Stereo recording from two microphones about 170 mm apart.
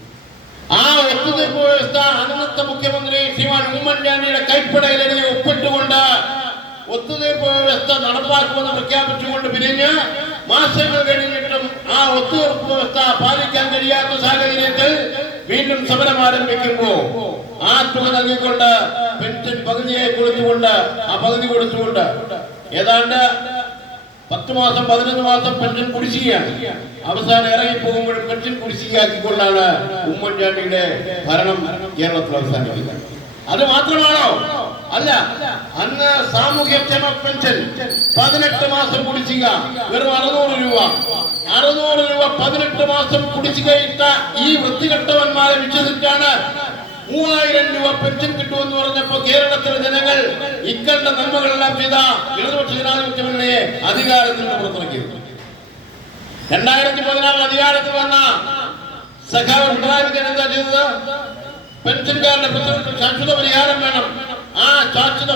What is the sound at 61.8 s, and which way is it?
A man's voice, 35° left (ahead or behind).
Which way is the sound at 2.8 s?
30° left (ahead or behind).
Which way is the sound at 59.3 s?
35° left (ahead or behind).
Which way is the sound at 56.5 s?
35° left (ahead or behind).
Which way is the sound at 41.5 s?
35° left (ahead or behind).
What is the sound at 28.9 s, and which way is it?
Speech, 30° left (ahead or behind).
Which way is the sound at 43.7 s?
30° left (ahead or behind).